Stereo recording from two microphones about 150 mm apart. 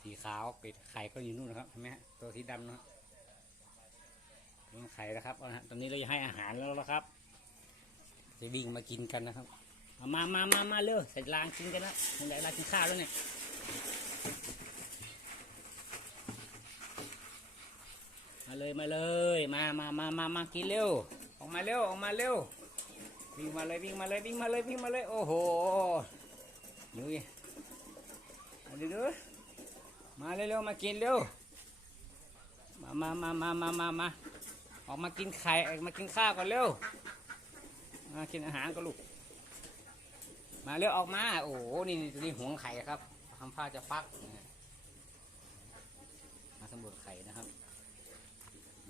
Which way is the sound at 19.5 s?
20° left (ahead or behind).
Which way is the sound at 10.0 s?
55° left (ahead or behind).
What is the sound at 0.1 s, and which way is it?
Speech, 5° left (ahead or behind).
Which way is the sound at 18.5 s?
40° left (ahead or behind).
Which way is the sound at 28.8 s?
10° left (ahead or behind).